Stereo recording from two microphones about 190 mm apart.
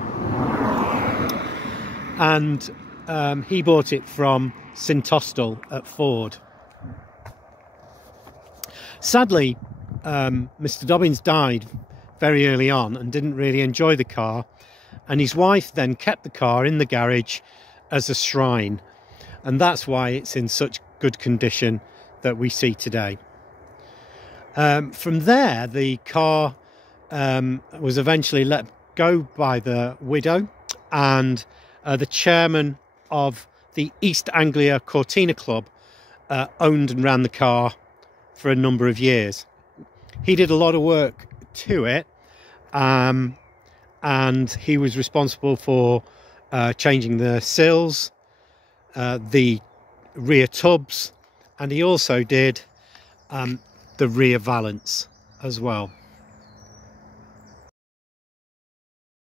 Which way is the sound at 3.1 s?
5° left (ahead or behind).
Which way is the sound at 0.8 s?
50° right (ahead or behind).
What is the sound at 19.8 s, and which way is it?
Speech, 5° left (ahead or behind).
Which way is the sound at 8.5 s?
Centre (ahead or behind).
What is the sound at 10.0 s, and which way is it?
Speech, 10° left (ahead or behind).